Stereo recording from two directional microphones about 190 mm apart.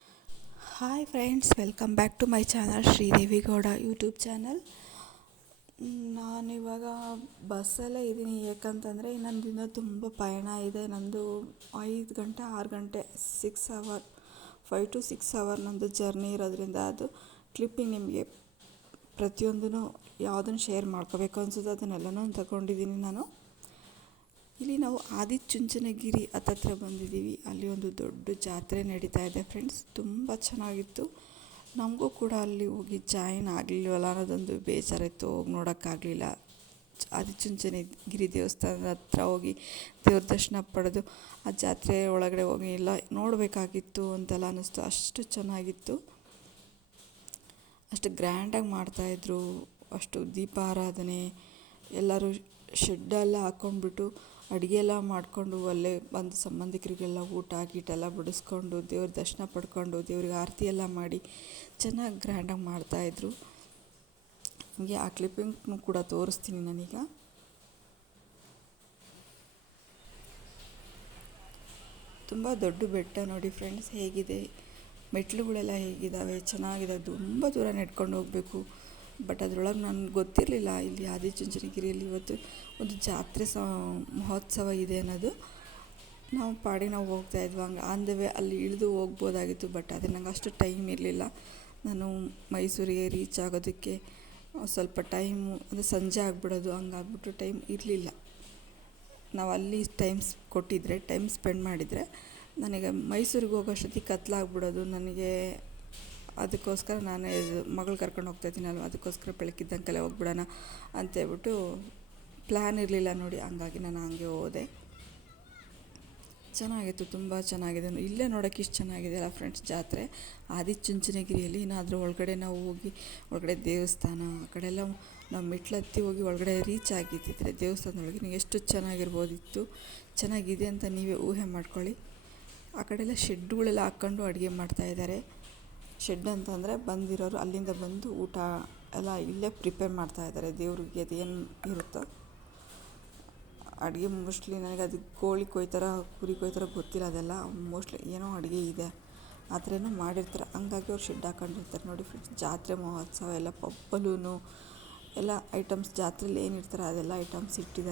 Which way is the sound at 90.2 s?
50° right (ahead or behind).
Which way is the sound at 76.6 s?
30° right (ahead or behind).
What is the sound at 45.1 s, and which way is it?
Speech, 40° right (ahead or behind).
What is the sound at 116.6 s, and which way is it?
A woman's voice, 45° right (ahead or behind).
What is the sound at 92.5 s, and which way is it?
Speech, 55° right (ahead or behind).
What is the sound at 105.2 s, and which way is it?
Speech, 55° right (ahead or behind).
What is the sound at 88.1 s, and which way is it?
A man's voice, 50° right (ahead or behind).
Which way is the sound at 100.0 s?
50° right (ahead or behind).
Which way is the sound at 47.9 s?
40° right (ahead or behind).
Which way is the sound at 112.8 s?
45° right (ahead or behind).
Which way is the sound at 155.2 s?
35° right (ahead or behind).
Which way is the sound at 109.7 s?
50° right (ahead or behind).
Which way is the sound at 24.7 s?
45° right (ahead or behind).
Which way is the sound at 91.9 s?
40° right (ahead or behind).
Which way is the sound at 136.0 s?
40° right (ahead or behind).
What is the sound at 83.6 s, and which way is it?
Speech, 35° right (ahead or behind).